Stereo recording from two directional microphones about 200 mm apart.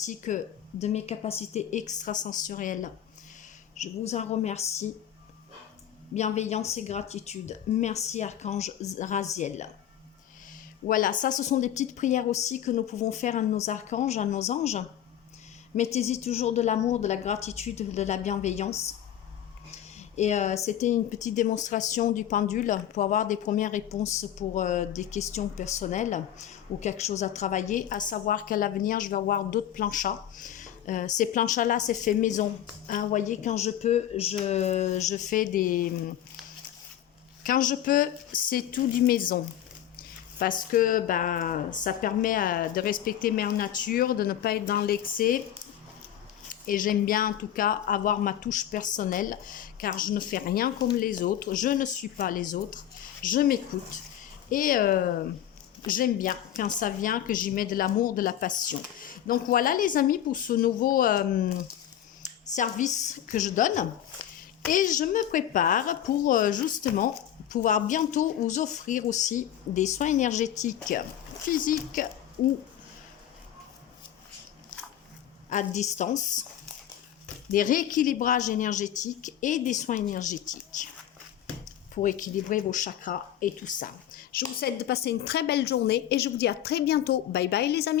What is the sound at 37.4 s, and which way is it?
A woman's voice, 40° left (ahead or behind).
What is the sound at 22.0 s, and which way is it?
A woman's voice, 40° left (ahead or behind).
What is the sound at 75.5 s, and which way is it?
Speech, 40° left (ahead or behind).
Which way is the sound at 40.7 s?
45° left (ahead or behind).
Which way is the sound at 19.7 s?
35° left (ahead or behind).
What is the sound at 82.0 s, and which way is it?
Speech, 40° left (ahead or behind).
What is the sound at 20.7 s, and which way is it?
A woman's voice, 35° left (ahead or behind).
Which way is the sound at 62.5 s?
40° left (ahead or behind).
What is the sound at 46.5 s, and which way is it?
Speech, 45° left (ahead or behind).